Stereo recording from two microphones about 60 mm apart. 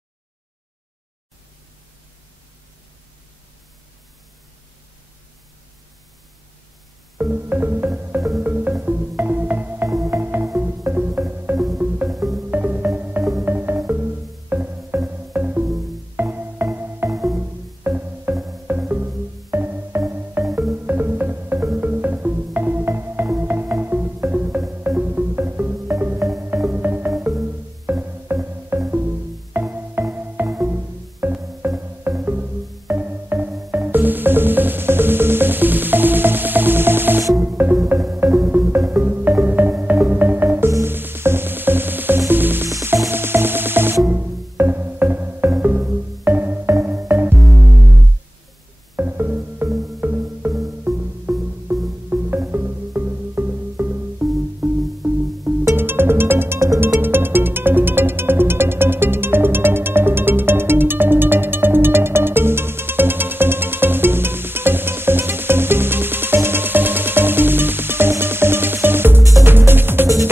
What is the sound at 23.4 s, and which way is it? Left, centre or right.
Music, right.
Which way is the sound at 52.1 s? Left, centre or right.
Right.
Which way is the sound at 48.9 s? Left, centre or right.
Right.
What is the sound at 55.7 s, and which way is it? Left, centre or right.
Music, right.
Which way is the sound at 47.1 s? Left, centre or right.
Right.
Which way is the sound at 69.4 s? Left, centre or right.
Right.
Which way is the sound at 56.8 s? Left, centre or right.
Right.